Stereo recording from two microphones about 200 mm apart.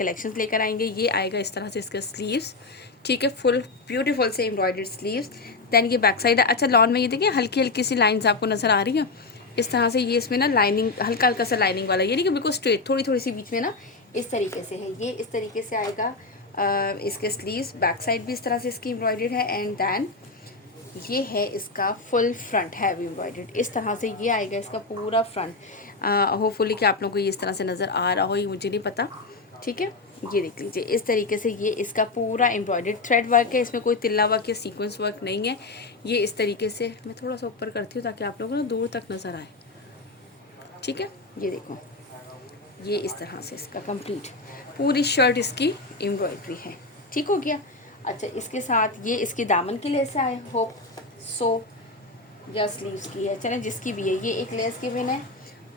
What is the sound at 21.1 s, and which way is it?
A woman's voice, 45° left (ahead or behind).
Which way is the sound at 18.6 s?
50° left (ahead or behind).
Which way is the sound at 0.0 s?
45° left (ahead or behind).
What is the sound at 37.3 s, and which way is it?
Speech, 55° left (ahead or behind).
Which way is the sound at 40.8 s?
55° left (ahead or behind).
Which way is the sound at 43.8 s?
35° left (ahead or behind).